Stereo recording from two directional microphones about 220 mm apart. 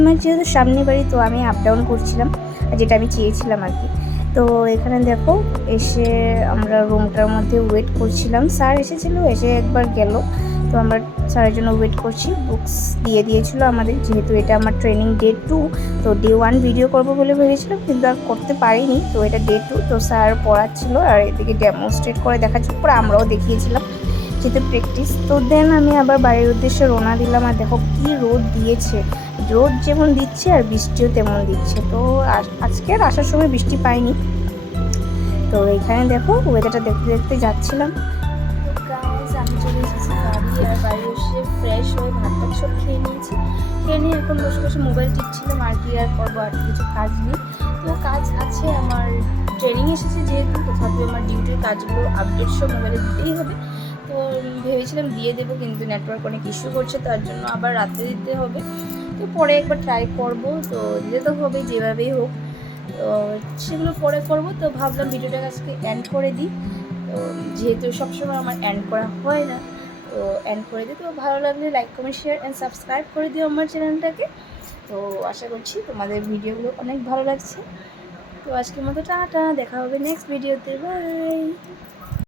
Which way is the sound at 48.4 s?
Centre (ahead or behind).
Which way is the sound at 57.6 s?
20° right (ahead or behind).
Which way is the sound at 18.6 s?
15° left (ahead or behind).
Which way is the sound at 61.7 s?
15° right (ahead or behind).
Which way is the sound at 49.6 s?
15° right (ahead or behind).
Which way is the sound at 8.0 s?
10° left (ahead or behind).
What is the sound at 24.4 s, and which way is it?
Speech, 10° left (ahead or behind).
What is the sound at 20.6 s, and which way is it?
Speech, 10° left (ahead or behind).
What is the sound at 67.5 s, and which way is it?
A woman's voice, 20° right (ahead or behind).